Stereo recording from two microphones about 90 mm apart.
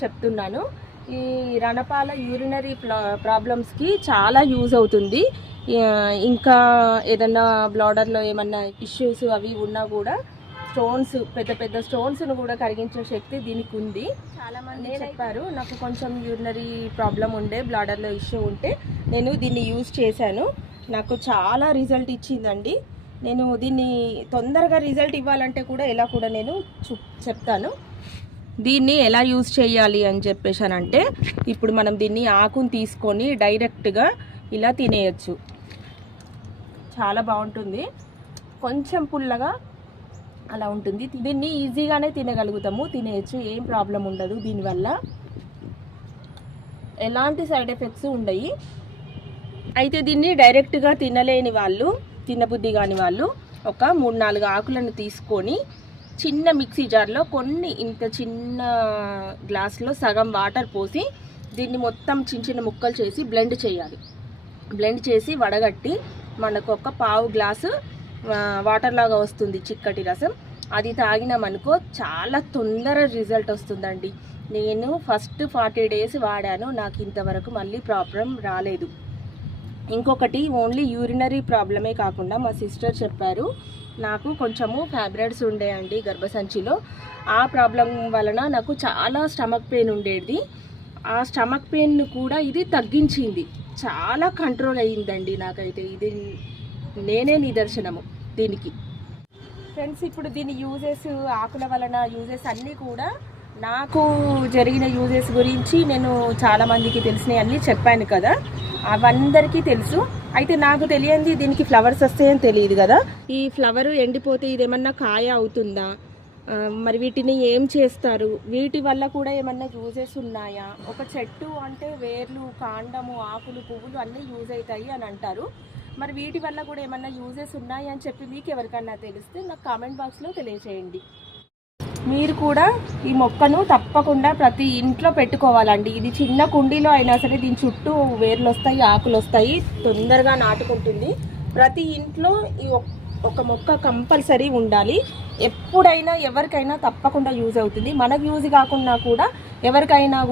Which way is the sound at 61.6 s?
25° right (ahead or behind).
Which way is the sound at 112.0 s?
40° right (ahead or behind).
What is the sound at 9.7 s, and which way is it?
A man's voice, 35° right (ahead or behind).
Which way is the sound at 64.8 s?
25° right (ahead or behind).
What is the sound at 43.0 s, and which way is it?
A woman's voice, 40° right (ahead or behind).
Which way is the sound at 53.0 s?
45° right (ahead or behind).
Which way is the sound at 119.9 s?
30° right (ahead or behind).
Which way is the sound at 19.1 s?
75° right (ahead or behind).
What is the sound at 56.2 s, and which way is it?
A woman's voice, 20° right (ahead or behind).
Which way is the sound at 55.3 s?
5° right (ahead or behind).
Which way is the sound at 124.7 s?
20° right (ahead or behind).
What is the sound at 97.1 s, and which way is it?
A woman's voice, 35° right (ahead or behind).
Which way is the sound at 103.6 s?
20° right (ahead or behind).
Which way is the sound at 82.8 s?
80° right.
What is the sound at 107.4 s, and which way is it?
A woman's voice, 15° right (ahead or behind).